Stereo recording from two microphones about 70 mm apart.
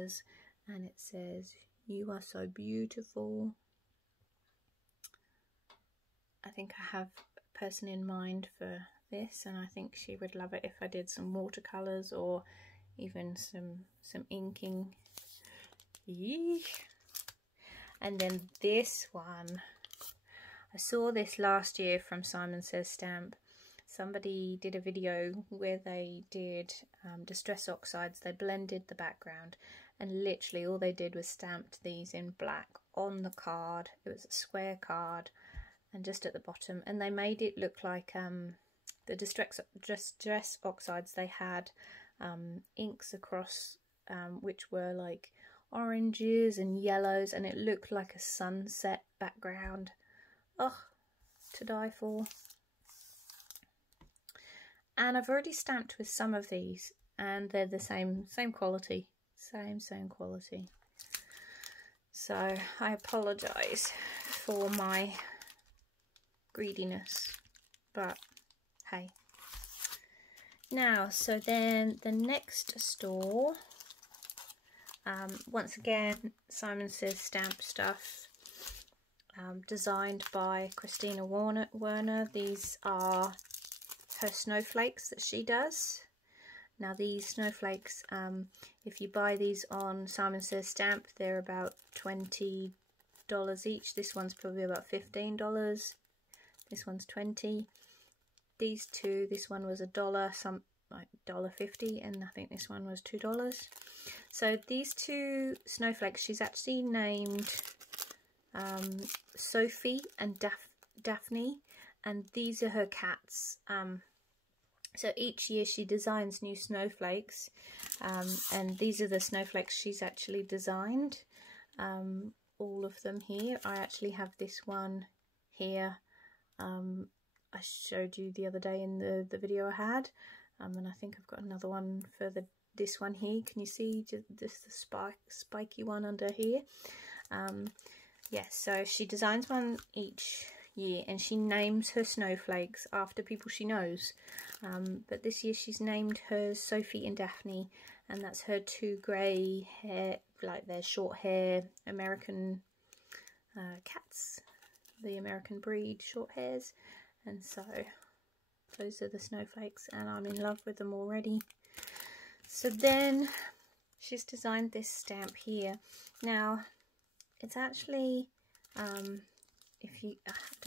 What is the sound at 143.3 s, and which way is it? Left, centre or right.
Speech, centre.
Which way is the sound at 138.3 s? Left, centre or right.
Right.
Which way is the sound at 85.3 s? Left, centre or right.
Right.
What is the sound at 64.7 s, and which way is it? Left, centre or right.
Speech, right.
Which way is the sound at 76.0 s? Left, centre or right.
Right.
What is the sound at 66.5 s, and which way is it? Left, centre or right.
Speech, right.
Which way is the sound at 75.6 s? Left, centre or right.
Centre.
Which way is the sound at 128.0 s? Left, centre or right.
Right.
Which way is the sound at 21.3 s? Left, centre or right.
Right.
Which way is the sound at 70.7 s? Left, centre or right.
Left.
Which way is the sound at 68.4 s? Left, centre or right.
Right.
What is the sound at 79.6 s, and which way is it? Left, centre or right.
Speech, right.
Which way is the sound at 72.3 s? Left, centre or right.
Left.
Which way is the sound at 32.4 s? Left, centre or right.
Right.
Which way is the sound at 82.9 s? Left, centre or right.
Right.